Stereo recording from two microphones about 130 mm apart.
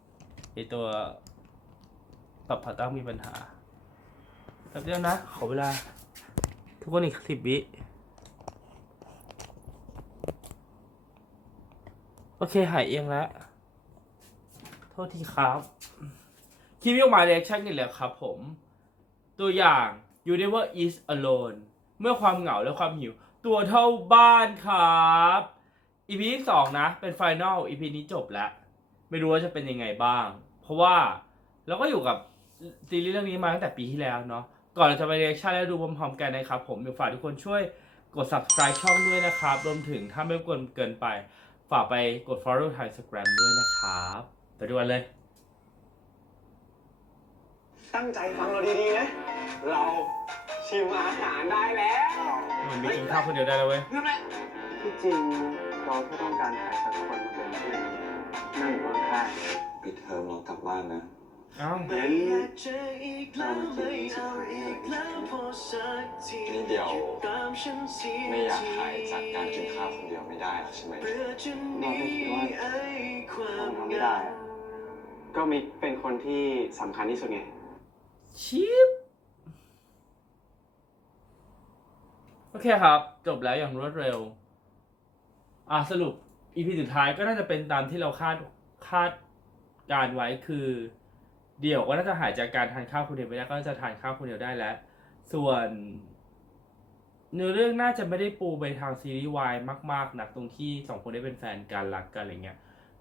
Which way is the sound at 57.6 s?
5° left (ahead or behind).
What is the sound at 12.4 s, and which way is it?
Speech, 10° right (ahead or behind).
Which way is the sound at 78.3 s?
10° right (ahead or behind).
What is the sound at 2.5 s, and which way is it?
Speech, centre (ahead or behind).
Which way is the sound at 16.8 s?
15° right (ahead or behind).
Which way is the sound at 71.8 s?
5° right (ahead or behind).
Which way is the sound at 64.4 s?
5° right (ahead or behind).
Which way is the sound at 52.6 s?
10° right (ahead or behind).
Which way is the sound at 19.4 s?
5° right (ahead or behind).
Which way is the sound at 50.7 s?
5° left (ahead or behind).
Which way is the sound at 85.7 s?
Centre (ahead or behind).